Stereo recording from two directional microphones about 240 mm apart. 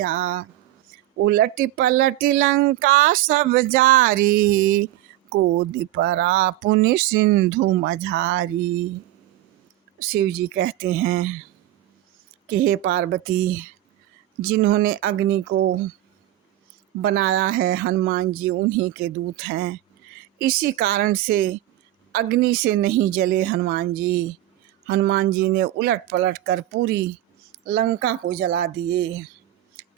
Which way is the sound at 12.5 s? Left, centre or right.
Right.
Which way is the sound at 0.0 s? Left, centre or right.
Right.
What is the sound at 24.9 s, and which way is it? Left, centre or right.
Speech, right.